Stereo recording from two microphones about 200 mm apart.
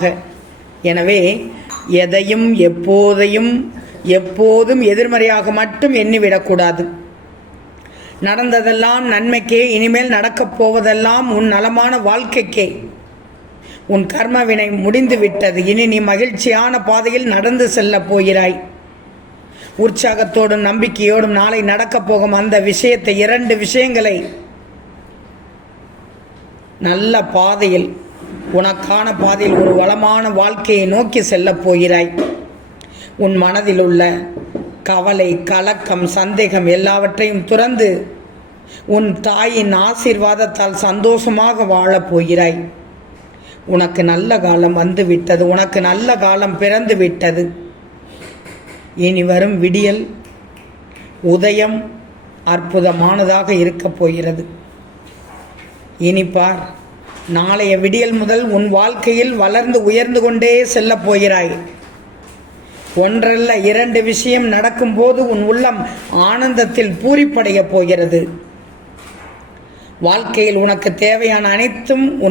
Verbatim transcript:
எனவே எதையும் எப்போதையும் எப்போதும் எதிர்மறையாக மட்டும் எண்ணிவிடக்கூடாது. நடந்ததெல்லாம் நன்மைக்கே, இனிமேல் நடக்கப் போவதெல்லாம் உன் நலமான வாழ்க்கைக்கே. உன் கர்ம வினை முடிந்து விட்டது. இனி நீ மகிழ்ச்சியான பாதையில் நடந்து செல்ல போகிறாய். உற்சாகத்தோடும் நம்பிக்கையோடும் நாளை நடக்கப் போகும் அந்த விஷயத்தை, இரண்டு விஷயங்களை நல்ல பாதையில், உனக்கான பாதையில் ஒரு வளமான வாழ்க்கையை நோக்கி செல்லப் போகிறாய். உன் மனதில் உள்ள கவலை, கலக்கம், சந்தேகம் எல்லாவற்றையும் துறந்து உன் தாயின் ஆசீர்வாதத்தால் சந்தோஷமாக வாழப் போகிறாய். உனக்கு நல்ல காலம் வந்து விட்டது. உனக்கு நல்ல காலம் பிறந்து விட்டது. இனி வரும் விடியல் உதயம் அற்புதமானதாக இருக்கப் போகிறது. இனி பார், நாளைய விடியல் முதல் உன் வாழ்க்கையில் வளர்ந்து உயர்ந்து கொண்டே செல்லப் போகிறாய். ஒன்றல்ல இரண்டு விஷயம் நடக்கும்போது உன் உள்ளம் ஆனந்தத்தில் பூரிப்படைய போகிறது. வாழ்க்கையில் உனக்கு தேவையான அனைத்தும்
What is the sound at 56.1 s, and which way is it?
A man's voice, 55° right (ahead or behind).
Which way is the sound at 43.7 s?
55° right (ahead or behind).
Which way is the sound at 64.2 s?
45° right (ahead or behind).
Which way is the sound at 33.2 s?
50° right (ahead or behind).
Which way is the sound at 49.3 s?
55° right (ahead or behind).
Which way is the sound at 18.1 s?
55° right (ahead or behind).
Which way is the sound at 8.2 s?
55° right (ahead or behind).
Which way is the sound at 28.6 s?
50° right (ahead or behind).